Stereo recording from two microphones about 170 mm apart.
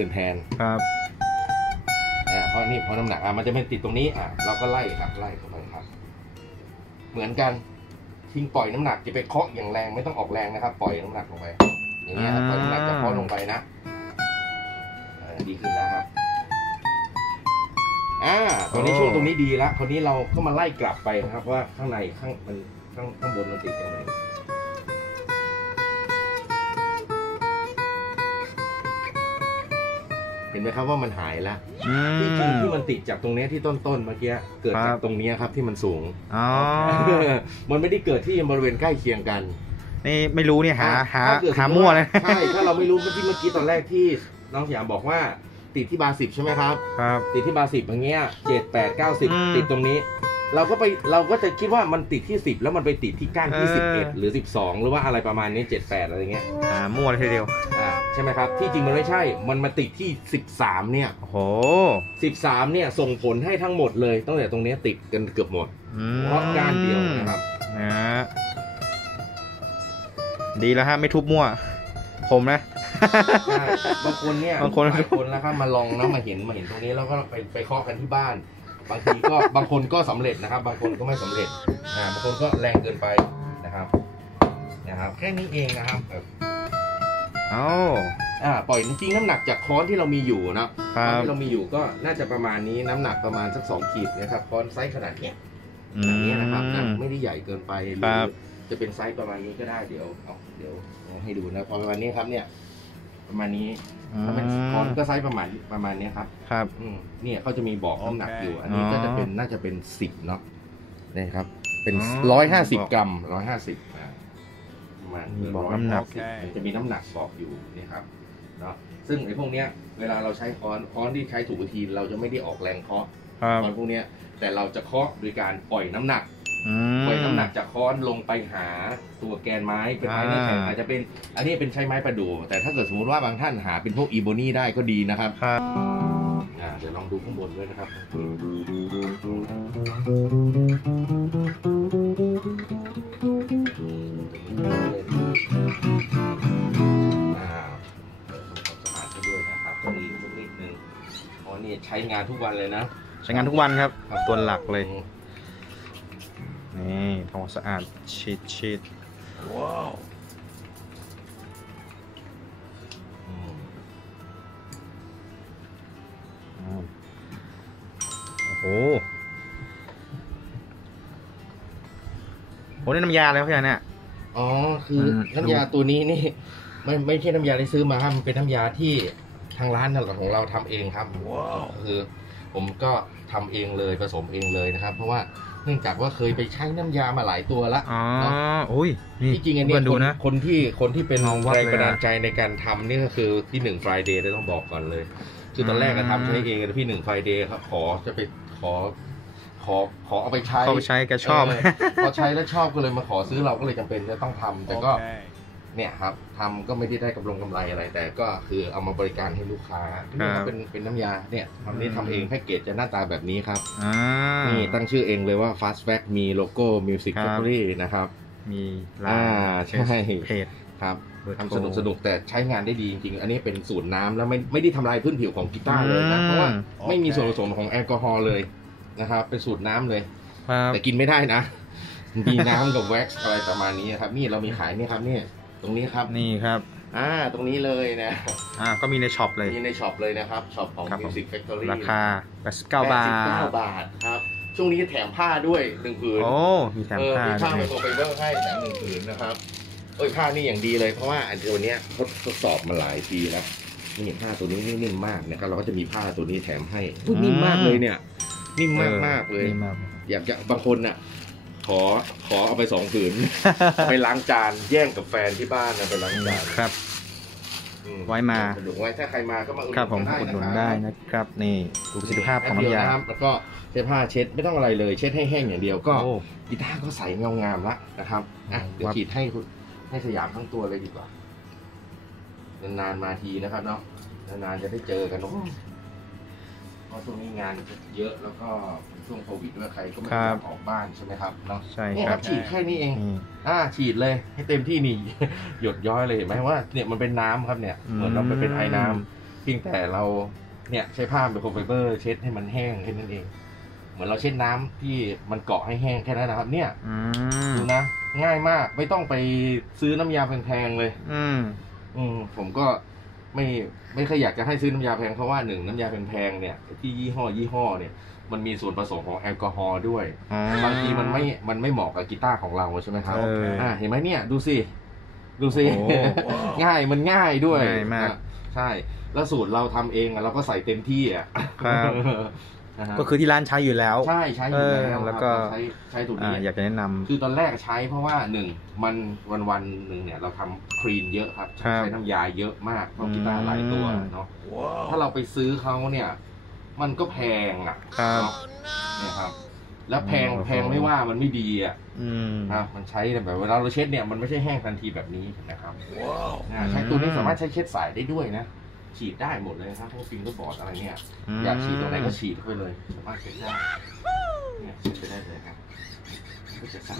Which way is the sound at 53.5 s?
5° left (ahead or behind).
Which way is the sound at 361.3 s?
15° right (ahead or behind).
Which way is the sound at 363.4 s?
Centre (ahead or behind).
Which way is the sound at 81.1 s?
Centre (ahead or behind).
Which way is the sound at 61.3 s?
5° left (ahead or behind).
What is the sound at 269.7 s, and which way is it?
Chime, 5° left (ahead or behind).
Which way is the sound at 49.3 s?
5° right (ahead or behind).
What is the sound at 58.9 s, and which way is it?
Speech, 15° right (ahead or behind).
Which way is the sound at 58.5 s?
Centre (ahead or behind).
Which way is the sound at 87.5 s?
15° left (ahead or behind).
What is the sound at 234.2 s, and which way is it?
Speech, 35° right (ahead or behind).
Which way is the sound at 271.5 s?
Centre (ahead or behind).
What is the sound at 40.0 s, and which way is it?
Speech, 5° left (ahead or behind).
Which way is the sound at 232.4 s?
Centre (ahead or behind).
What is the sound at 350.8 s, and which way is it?
Speech, 35° right (ahead or behind).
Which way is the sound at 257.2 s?
10° right (ahead or behind).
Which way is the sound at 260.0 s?
30° right (ahead or behind).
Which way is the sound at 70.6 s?
5° left (ahead or behind).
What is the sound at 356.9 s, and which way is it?
Speech, 10° right (ahead or behind).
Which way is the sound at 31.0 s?
20° right (ahead or behind).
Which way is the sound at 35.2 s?
20° right (ahead or behind).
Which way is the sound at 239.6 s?
10° right (ahead or behind).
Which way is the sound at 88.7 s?
Centre (ahead or behind).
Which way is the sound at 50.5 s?
20° right (ahead or behind).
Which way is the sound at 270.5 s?
5° right (ahead or behind).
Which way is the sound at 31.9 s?
Centre (ahead or behind).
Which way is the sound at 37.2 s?
20° right (ahead or behind).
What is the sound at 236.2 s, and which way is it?
Speech, 10° right (ahead or behind).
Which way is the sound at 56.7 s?
Centre (ahead or behind).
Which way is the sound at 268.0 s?
Centre (ahead or behind).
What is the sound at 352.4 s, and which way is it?
Speech, 40° right (ahead or behind).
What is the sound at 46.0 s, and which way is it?
Speech, 20° right (ahead or behind).